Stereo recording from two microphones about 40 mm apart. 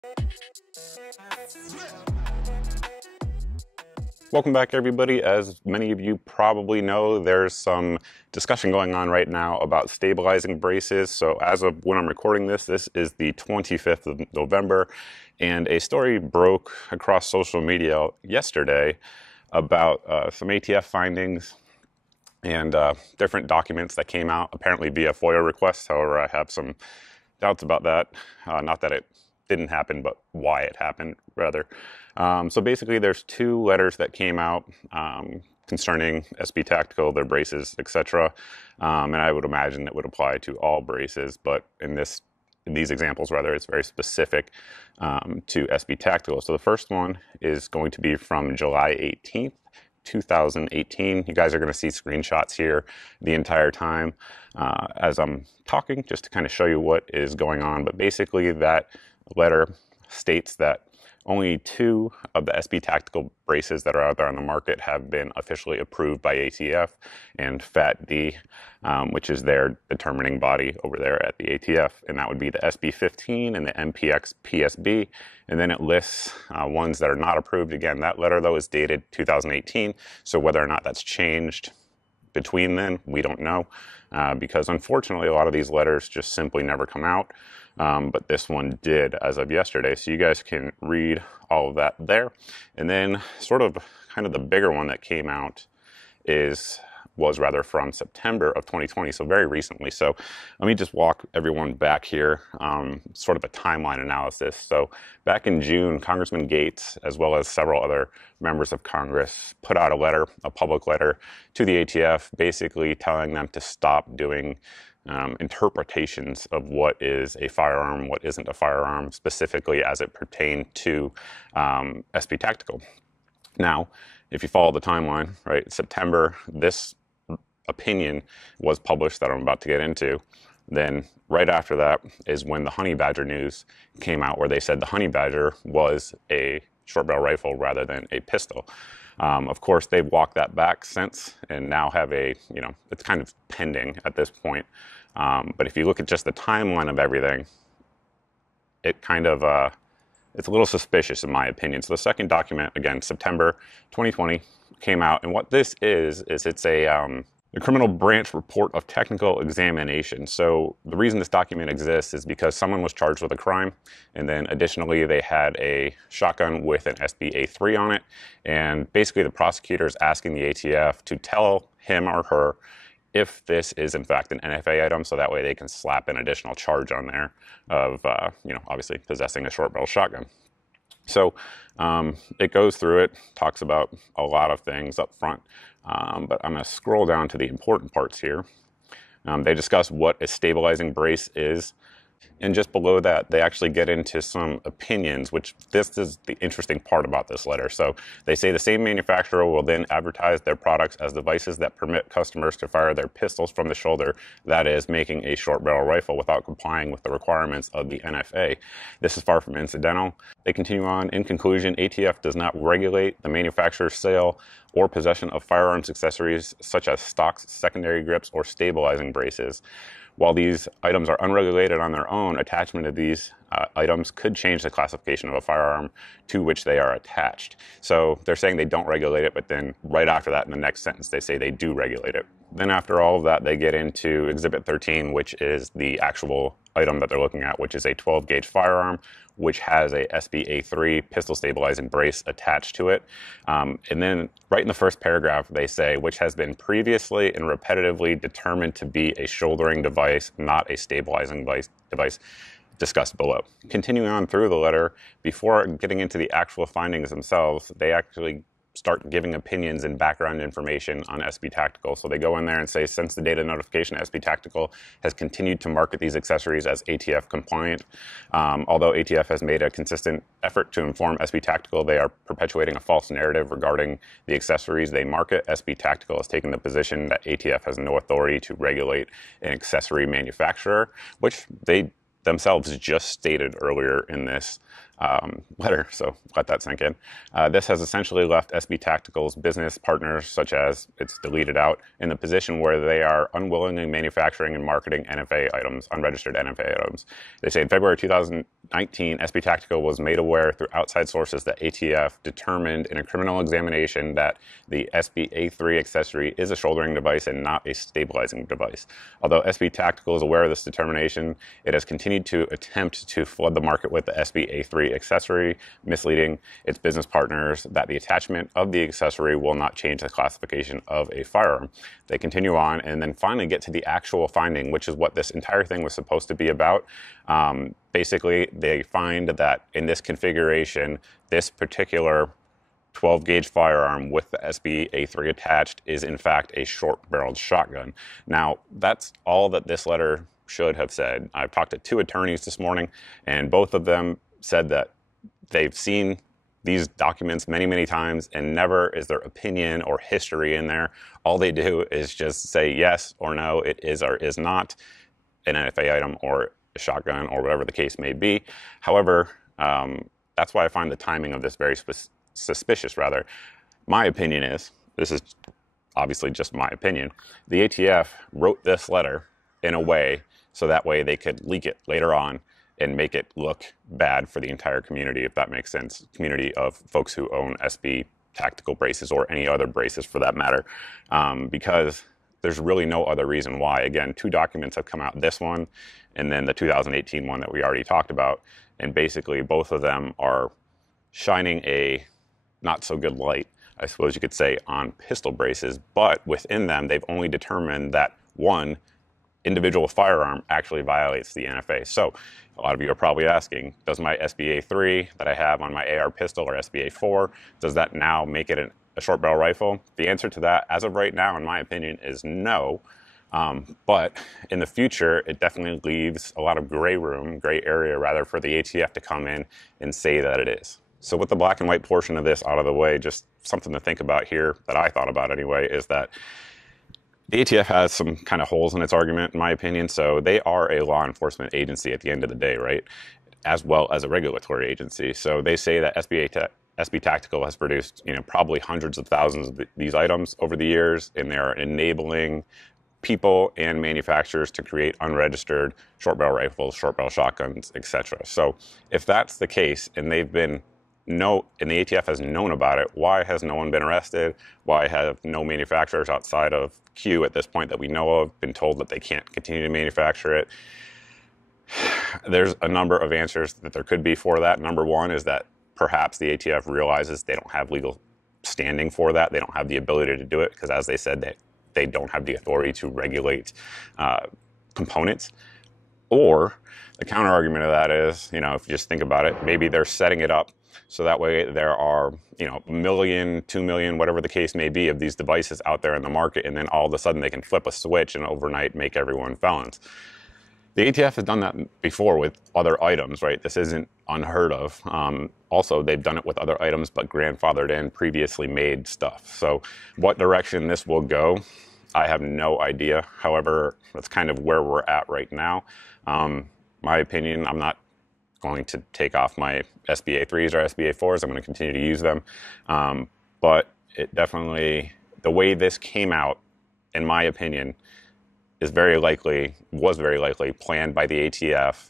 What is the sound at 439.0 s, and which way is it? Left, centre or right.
Speech, centre.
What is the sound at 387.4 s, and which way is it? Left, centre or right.
Speech, left.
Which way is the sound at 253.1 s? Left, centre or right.
Centre.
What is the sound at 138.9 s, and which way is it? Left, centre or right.
Speech, left.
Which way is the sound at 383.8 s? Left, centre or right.
Centre.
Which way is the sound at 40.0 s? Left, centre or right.
Centre.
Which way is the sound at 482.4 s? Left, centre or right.
Centre.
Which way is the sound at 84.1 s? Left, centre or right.
Left.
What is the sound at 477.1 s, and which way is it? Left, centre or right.
Speech, centre.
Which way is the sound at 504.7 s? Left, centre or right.
Left.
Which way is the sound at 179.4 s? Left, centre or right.
Left.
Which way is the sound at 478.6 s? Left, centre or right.
Centre.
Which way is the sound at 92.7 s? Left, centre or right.
Centre.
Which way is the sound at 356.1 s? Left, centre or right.
Centre.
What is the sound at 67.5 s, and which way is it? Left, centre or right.
Speech, centre.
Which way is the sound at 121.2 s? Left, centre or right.
Left.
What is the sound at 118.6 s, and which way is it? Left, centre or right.
Speech, centre.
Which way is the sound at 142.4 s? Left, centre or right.
Centre.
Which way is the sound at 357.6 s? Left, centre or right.
Centre.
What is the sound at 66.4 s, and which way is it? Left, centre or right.
Speech, left.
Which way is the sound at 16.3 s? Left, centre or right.
Centre.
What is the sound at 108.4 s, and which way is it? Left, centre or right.
Speech, left.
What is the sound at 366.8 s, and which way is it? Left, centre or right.
Speech, left.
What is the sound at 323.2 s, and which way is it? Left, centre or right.
Speech, centre.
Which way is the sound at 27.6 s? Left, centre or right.
Centre.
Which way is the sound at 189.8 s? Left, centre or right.
Centre.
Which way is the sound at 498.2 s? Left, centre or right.
Centre.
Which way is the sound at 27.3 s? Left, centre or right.
Centre.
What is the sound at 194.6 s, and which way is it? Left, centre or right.
Speech, centre.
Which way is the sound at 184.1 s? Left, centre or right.
Left.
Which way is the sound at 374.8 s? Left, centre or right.
Left.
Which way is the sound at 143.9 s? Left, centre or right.
Left.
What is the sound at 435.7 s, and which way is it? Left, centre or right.
Speech, centre.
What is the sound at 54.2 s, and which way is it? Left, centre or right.
Speech, left.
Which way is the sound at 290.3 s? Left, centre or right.
Left.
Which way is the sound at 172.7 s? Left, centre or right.
Left.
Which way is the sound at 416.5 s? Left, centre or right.
Centre.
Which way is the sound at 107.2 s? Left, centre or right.
Centre.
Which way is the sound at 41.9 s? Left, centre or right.
Centre.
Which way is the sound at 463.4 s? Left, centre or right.
Centre.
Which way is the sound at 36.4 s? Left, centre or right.
Left.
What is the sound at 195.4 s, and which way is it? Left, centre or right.
Speech, left.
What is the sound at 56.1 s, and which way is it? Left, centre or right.
Speech, left.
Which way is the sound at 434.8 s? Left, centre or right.
Centre.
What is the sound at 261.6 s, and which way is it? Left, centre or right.
Speech, left.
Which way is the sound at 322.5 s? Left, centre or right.
Centre.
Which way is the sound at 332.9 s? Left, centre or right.
Centre.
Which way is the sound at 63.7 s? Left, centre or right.
Left.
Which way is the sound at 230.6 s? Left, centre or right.
Centre.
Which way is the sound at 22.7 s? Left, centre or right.
Centre.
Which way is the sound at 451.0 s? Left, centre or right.
Centre.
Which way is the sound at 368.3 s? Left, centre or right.
Centre.